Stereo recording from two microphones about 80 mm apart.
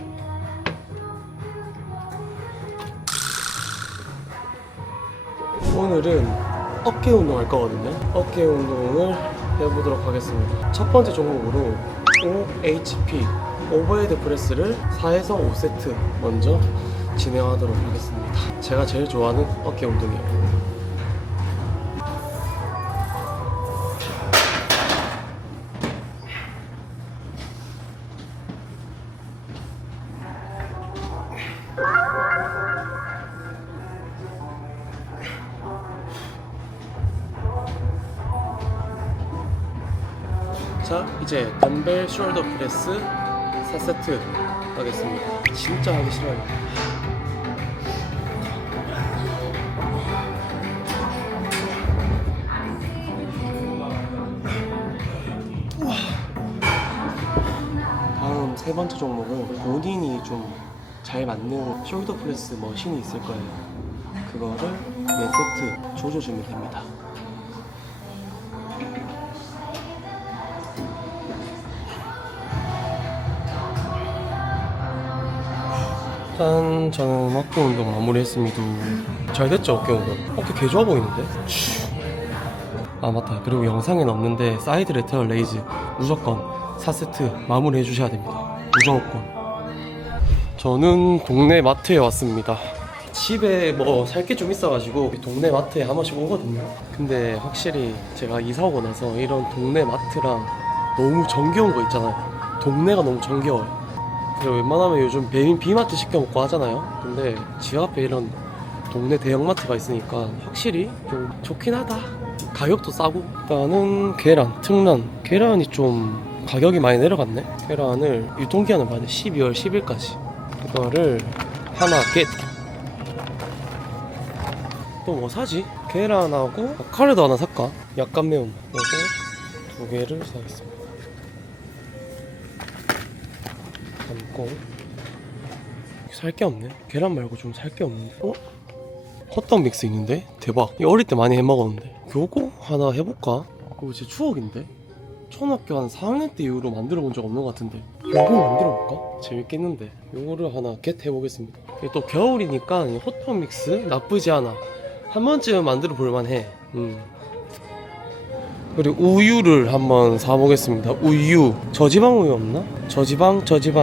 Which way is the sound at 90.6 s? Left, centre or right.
Centre.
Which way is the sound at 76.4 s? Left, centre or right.
Centre.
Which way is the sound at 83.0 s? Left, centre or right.
Centre.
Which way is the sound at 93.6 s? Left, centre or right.
Centre.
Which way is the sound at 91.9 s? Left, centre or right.
Centre.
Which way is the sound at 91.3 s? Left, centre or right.
Centre.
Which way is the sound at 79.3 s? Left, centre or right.
Centre.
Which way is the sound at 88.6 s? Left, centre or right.
Centre.